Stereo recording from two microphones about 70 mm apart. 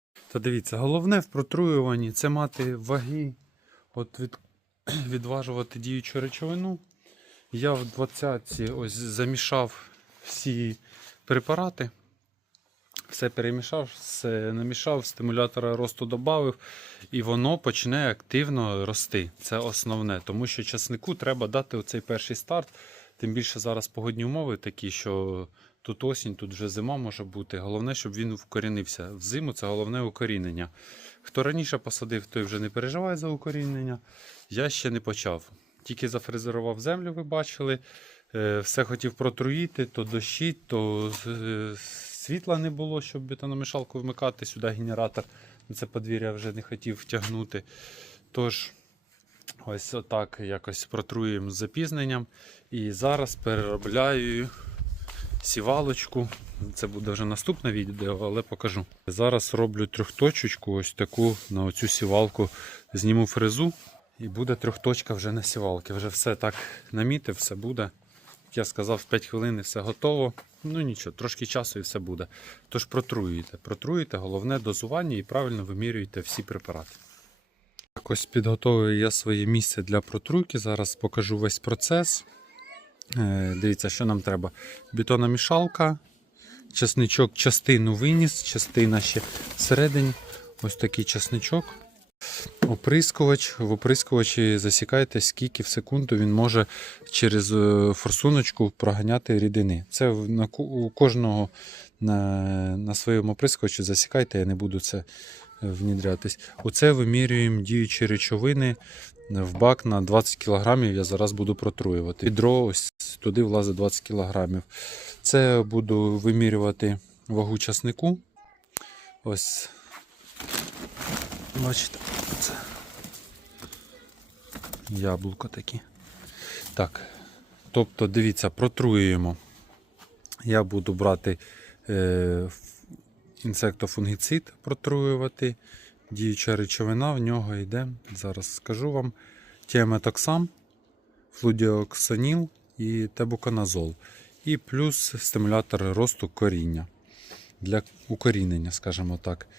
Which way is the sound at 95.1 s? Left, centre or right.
Left.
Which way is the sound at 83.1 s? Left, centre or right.
Left.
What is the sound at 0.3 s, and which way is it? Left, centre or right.
Speech, left.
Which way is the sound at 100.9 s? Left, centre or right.
Left.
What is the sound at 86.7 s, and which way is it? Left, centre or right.
Speech, left.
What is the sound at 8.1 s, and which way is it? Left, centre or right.
Speech, right.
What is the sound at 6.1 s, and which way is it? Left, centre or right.
Speech, centre.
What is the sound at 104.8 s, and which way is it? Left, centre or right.
Speech, left.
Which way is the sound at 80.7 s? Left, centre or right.
Left.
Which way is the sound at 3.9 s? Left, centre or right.
Right.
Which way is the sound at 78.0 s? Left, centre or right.
Left.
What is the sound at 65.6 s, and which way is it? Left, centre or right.
Speech, left.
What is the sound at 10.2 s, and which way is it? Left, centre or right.
Speech, left.